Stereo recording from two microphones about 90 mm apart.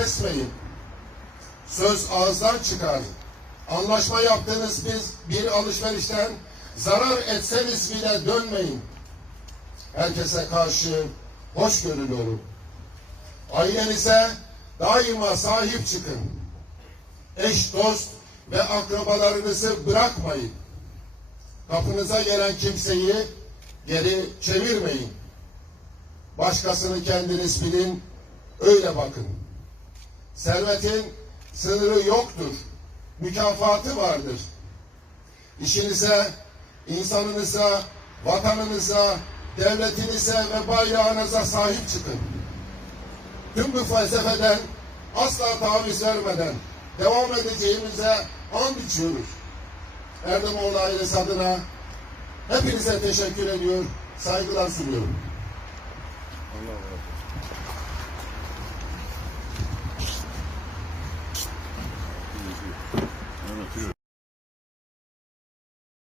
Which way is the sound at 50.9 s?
20° left (ahead or behind).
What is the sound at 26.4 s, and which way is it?
A man's voice, 35° left (ahead or behind).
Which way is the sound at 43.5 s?
25° left (ahead or behind).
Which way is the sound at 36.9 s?
30° left (ahead or behind).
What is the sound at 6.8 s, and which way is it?
A man's voice, 10° left (ahead or behind).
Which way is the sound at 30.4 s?
30° left (ahead or behind).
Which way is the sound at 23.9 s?
35° left (ahead or behind).